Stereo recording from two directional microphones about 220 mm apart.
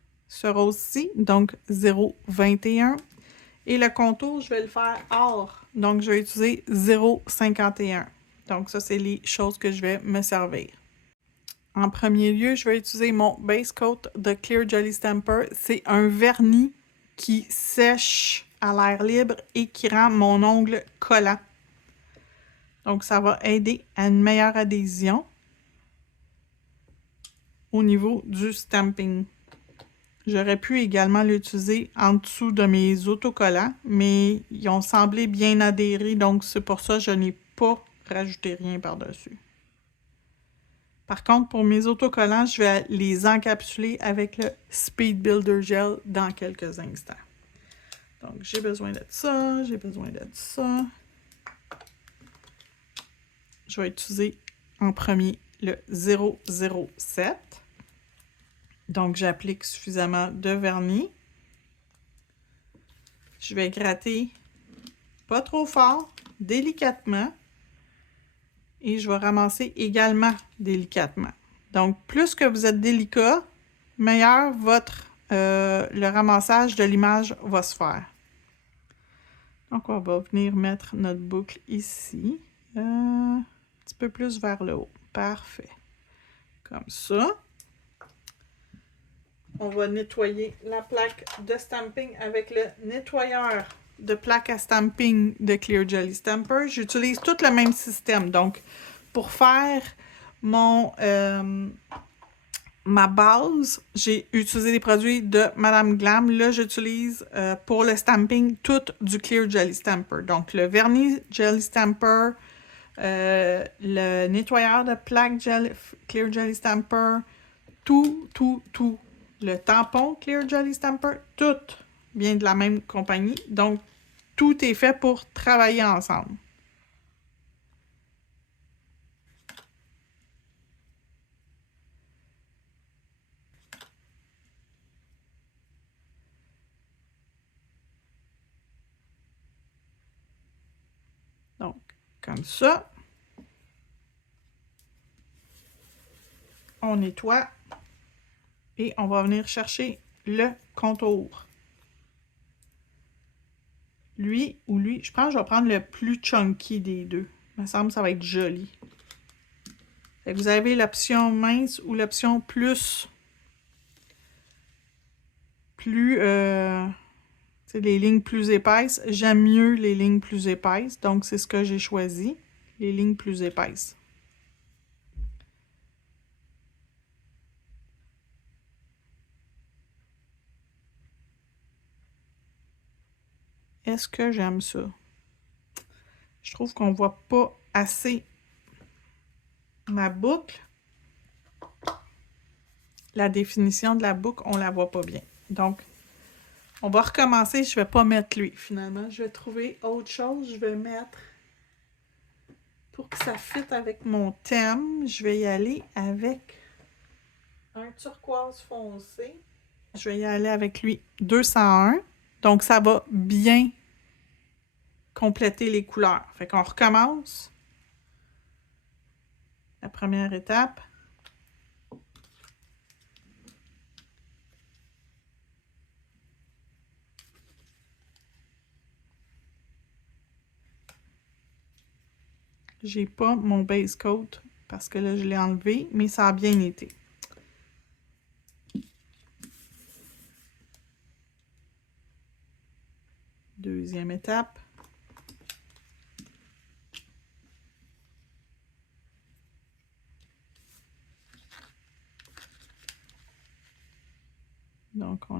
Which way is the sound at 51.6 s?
5° left (ahead or behind).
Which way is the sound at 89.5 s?
45° left (ahead or behind).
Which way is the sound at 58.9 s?
40° left (ahead or behind).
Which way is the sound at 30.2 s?
45° left (ahead or behind).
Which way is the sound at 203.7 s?
50° left (ahead or behind).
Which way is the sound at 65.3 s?
45° left (ahead or behind).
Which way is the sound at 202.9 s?
45° left (ahead or behind).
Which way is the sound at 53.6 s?
45° left (ahead or behind).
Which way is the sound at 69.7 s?
45° left (ahead or behind).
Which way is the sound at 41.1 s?
45° left (ahead or behind).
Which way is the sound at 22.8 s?
45° left (ahead or behind).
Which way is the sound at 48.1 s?
45° left (ahead or behind).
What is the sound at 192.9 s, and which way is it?
Speech, 45° left (ahead or behind).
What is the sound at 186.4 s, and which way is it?
Speech, 45° left (ahead or behind).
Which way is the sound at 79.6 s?
40° left (ahead or behind).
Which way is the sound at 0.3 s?
45° left (ahead or behind).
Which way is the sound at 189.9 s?
40° left (ahead or behind).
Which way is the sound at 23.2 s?
45° left (ahead or behind).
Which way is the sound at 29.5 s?
40° left (ahead or behind).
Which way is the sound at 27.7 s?
45° left (ahead or behind).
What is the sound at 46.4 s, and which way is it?
Speech, 45° left (ahead or behind).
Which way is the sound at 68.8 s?
45° left (ahead or behind).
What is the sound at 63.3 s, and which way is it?
Speech, 45° left (ahead or behind).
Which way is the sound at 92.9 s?
45° left (ahead or behind).